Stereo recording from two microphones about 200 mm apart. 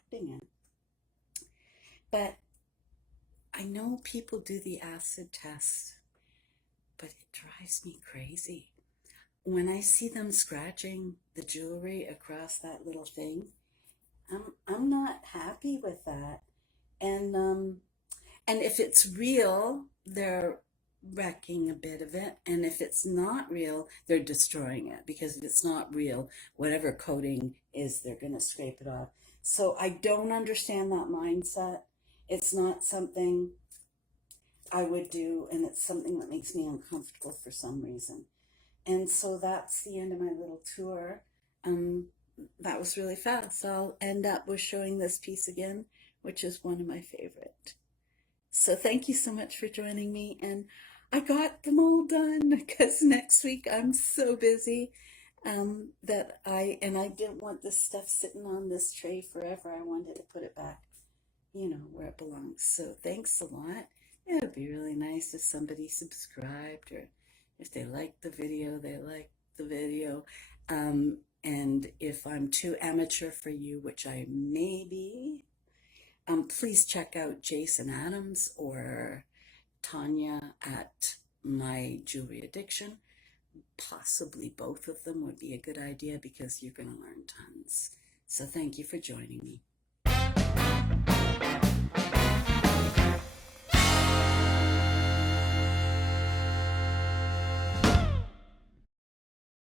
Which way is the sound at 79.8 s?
60° left (ahead or behind).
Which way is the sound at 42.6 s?
50° left (ahead or behind).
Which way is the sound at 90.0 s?
Centre (ahead or behind).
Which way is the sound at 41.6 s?
50° left (ahead or behind).